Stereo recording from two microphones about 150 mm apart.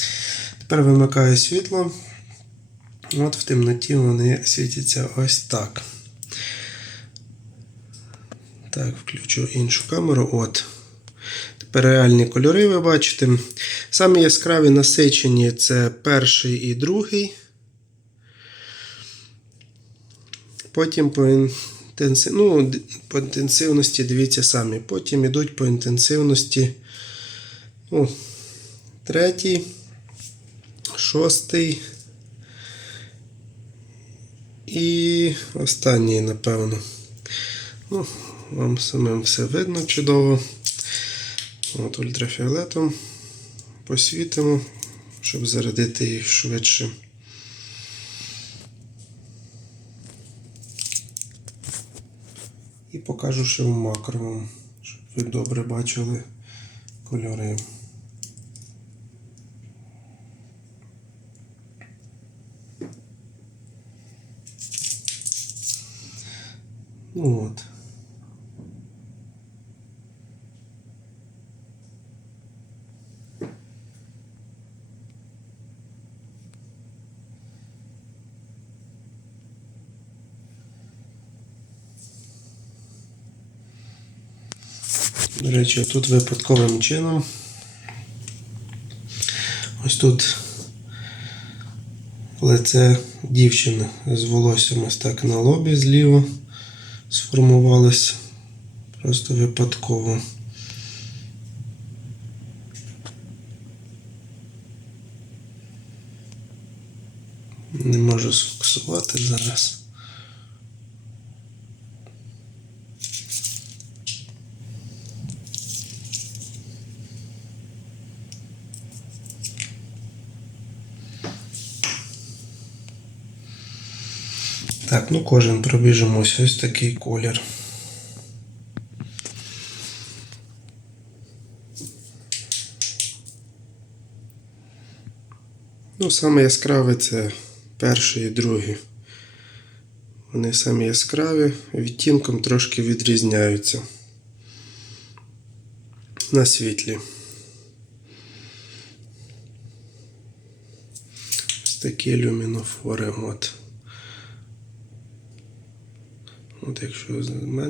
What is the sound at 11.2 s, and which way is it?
Speech, 15° right (ahead or behind).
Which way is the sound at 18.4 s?
20° right (ahead or behind).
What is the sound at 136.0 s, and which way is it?
Speech, 20° right (ahead or behind).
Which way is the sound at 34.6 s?
40° right (ahead or behind).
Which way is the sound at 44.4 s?
15° right (ahead or behind).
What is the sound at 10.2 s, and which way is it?
Speech, centre (ahead or behind).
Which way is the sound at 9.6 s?
20° right (ahead or behind).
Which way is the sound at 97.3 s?
20° right (ahead or behind).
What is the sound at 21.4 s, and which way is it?
Speech, 35° right (ahead or behind).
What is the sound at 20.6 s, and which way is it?
Speech, 20° right (ahead or behind).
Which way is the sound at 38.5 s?
10° right (ahead or behind).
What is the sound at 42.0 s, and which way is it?
Speech, 5° right (ahead or behind).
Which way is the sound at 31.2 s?
45° right (ahead or behind).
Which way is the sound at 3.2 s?
20° right (ahead or behind).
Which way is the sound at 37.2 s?
35° right (ahead or behind).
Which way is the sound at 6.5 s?
15° right (ahead or behind).